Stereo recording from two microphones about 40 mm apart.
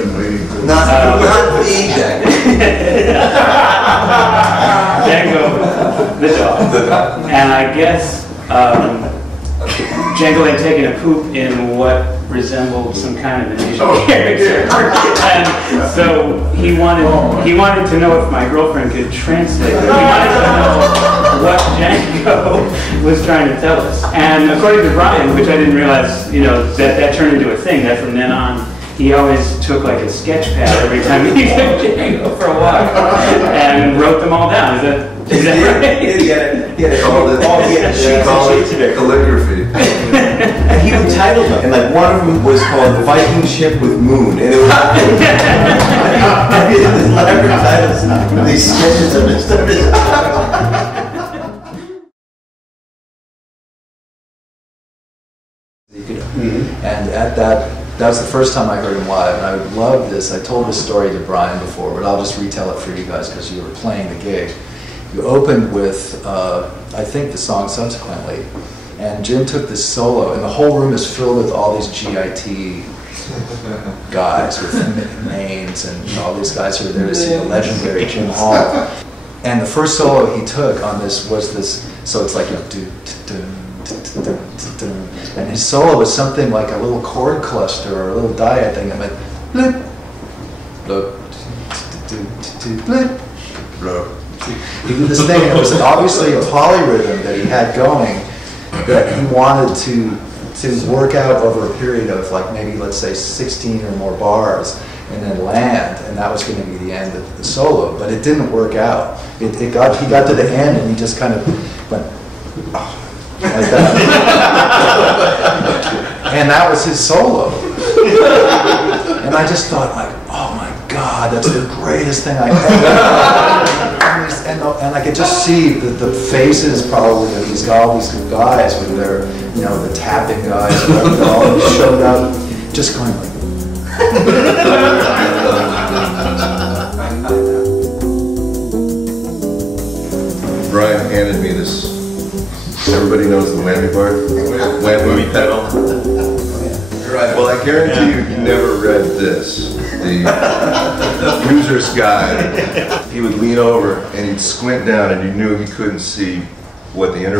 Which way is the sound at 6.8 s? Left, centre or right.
Centre.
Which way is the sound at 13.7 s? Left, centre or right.
Centre.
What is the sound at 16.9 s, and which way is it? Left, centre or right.
Speech, centre.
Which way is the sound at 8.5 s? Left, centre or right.
Centre.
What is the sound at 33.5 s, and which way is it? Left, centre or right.
A man's voice, centre.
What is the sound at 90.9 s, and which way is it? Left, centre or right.
Speech, centre.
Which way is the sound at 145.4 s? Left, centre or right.
Centre.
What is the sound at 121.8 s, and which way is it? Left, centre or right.
Speech, centre.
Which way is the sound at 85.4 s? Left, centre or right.
Centre.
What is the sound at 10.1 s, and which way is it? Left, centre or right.
Speech, centre.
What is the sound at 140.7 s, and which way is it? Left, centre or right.
Music, centre.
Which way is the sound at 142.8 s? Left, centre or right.
Centre.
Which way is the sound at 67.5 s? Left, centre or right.
Centre.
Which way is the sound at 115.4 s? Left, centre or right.
Centre.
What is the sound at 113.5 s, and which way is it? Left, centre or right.
Speech, centre.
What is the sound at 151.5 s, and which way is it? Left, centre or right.
Speech, centre.